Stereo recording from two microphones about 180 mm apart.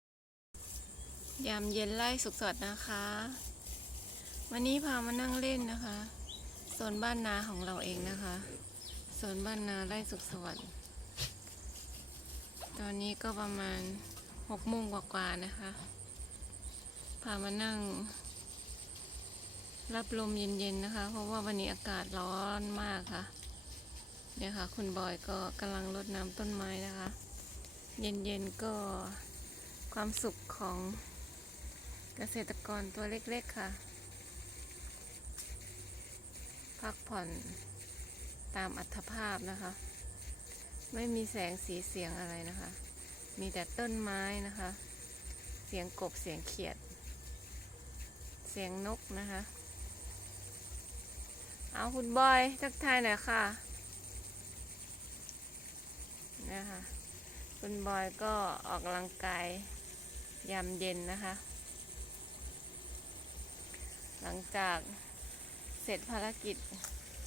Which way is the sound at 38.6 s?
Centre (ahead or behind).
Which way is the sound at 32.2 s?
5° right (ahead or behind).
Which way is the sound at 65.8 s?
5° left (ahead or behind).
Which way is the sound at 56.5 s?
Centre (ahead or behind).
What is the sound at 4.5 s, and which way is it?
Speech, centre (ahead or behind).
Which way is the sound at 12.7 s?
Centre (ahead or behind).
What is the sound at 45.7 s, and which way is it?
Speech, centre (ahead or behind).